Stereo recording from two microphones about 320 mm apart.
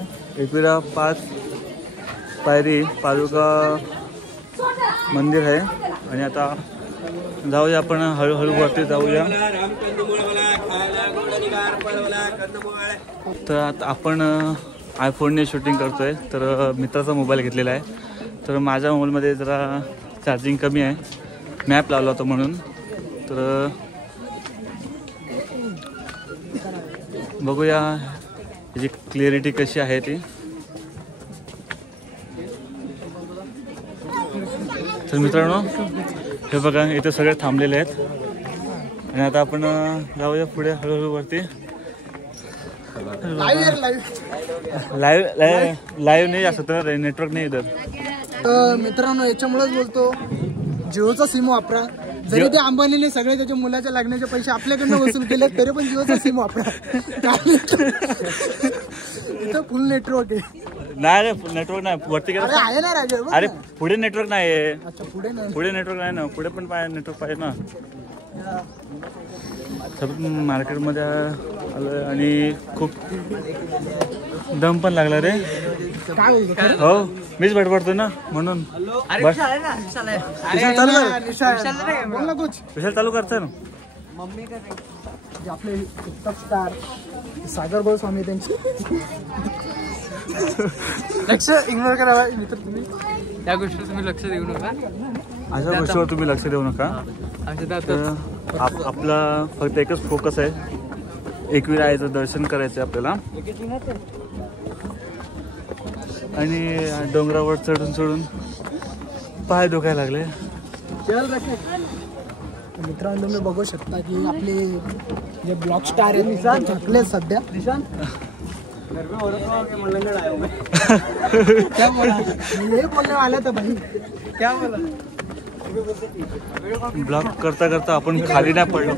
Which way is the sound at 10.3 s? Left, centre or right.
Right.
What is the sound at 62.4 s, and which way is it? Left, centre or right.
A man's voice, centre.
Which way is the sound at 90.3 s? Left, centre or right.
Centre.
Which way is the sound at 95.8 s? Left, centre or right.
Centre.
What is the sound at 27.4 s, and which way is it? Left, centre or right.
Speech, centre.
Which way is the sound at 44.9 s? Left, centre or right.
Centre.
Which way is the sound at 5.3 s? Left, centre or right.
Centre.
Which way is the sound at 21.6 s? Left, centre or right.
Centre.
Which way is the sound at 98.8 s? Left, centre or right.
Centre.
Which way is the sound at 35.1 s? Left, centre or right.
Centre.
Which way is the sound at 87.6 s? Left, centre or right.
Centre.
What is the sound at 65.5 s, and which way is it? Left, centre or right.
Speech, centre.